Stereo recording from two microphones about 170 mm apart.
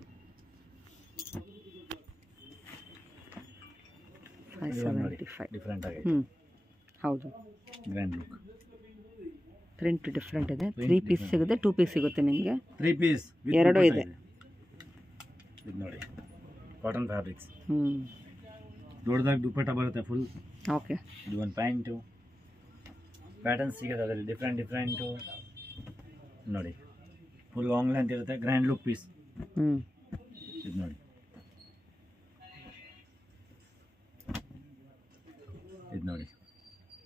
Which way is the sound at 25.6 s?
75° right (ahead or behind).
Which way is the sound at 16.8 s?
10° right (ahead or behind).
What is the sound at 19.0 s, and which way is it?
Speech, 15° right (ahead or behind).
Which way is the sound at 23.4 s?
10° right (ahead or behind).